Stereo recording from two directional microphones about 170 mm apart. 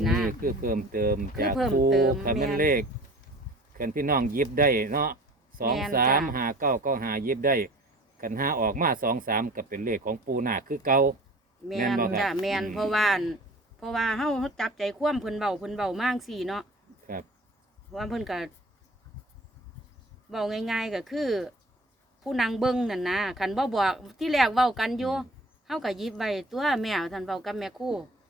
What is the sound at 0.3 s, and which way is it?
Speech, 55° right (ahead or behind).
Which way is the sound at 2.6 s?
55° right (ahead or behind).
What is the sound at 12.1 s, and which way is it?
Speech, centre (ahead or behind).